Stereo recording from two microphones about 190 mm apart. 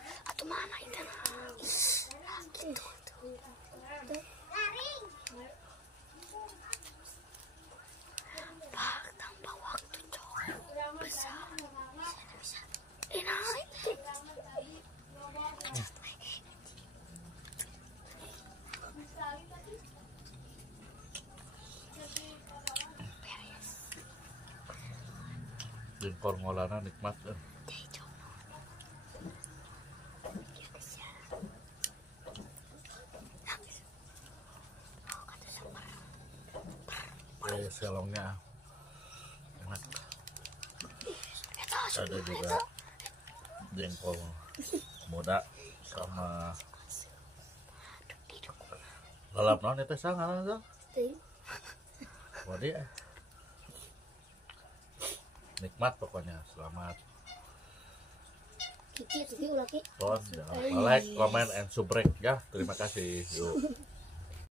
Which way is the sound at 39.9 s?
45° right (ahead or behind).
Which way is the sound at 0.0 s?
Centre (ahead or behind).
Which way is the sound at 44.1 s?
45° right (ahead or behind).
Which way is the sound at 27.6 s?
5° left (ahead or behind).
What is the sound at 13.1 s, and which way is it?
Whispering, 10° left (ahead or behind).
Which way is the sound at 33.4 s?
10° left (ahead or behind).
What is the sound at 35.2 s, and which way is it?
Whispering, 10° left (ahead or behind).